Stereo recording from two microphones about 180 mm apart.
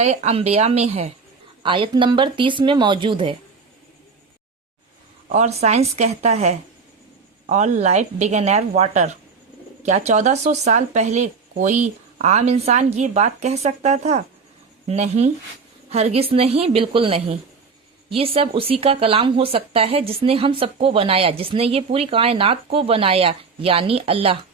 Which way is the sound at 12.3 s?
40° right (ahead or behind).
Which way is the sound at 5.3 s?
40° right (ahead or behind).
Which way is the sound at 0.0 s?
40° right (ahead or behind).